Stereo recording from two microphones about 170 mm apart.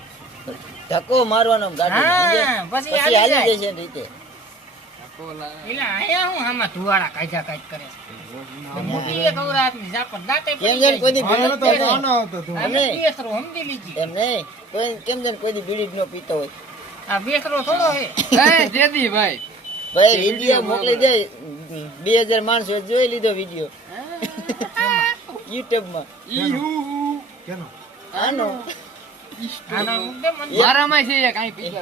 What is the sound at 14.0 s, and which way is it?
A man's voice, 45° left (ahead or behind).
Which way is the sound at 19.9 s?
45° left (ahead or behind).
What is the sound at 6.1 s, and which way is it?
Speech, 15° left (ahead or behind).